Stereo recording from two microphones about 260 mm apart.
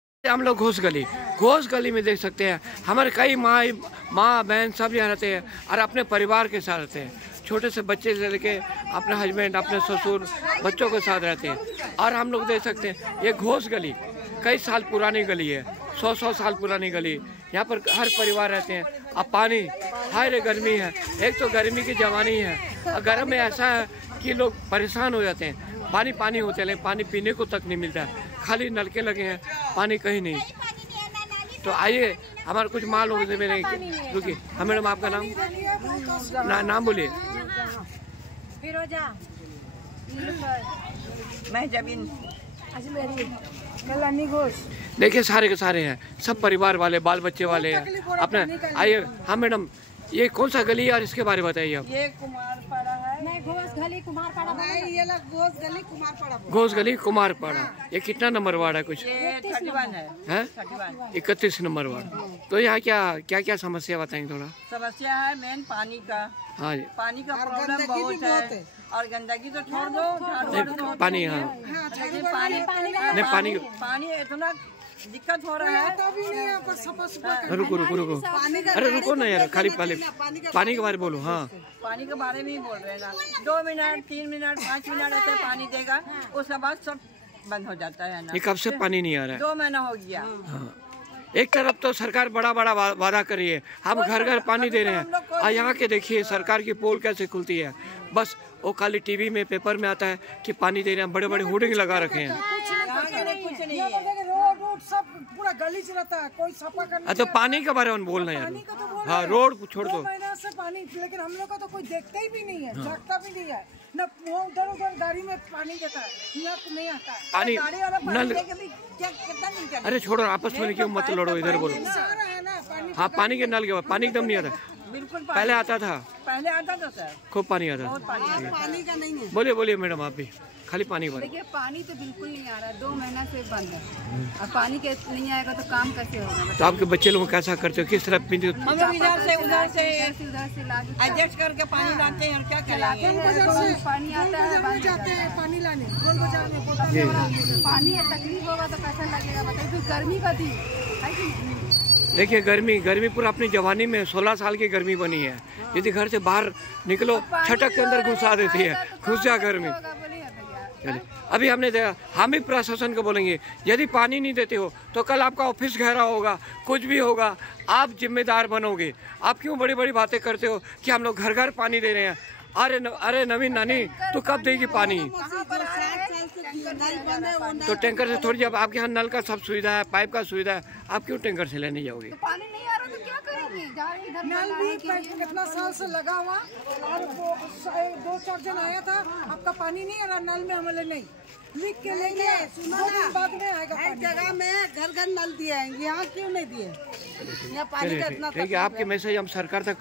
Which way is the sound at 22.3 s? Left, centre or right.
Centre.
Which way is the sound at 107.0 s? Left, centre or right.
Centre.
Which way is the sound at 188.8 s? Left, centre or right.
Centre.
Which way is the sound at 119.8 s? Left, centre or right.
Centre.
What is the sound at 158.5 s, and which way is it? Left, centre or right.
A man's voice, centre.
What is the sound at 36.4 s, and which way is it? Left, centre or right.
A man's voice, centre.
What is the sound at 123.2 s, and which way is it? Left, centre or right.
Speech, centre.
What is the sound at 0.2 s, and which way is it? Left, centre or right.
Speech, centre.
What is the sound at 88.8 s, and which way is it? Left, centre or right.
A man's voice, centre.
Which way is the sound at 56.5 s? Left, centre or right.
Centre.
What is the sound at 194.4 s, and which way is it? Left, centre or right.
Speech, left.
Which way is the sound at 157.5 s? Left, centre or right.
Left.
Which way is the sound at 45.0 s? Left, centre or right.
Centre.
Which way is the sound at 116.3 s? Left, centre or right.
Right.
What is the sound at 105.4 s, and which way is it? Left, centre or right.
Speech, centre.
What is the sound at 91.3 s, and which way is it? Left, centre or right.
A man's voice, centre.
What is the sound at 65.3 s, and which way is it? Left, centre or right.
Speech, centre.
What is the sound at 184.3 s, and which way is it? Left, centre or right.
Speech, right.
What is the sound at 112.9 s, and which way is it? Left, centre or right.
Speech, centre.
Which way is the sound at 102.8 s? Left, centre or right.
Left.